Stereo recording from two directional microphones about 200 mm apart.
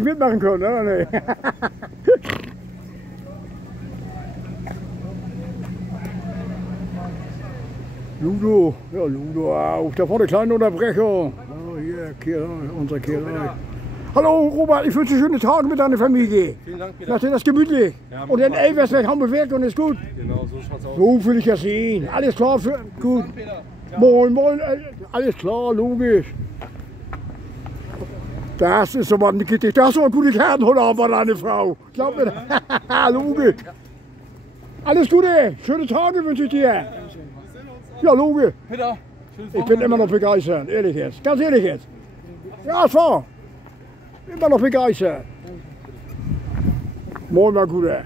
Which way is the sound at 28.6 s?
15° right (ahead or behind).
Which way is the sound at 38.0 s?
25° right (ahead or behind).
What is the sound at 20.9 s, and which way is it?
Speech, 20° right (ahead or behind).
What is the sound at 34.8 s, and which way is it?
A man's voice, 25° right (ahead or behind).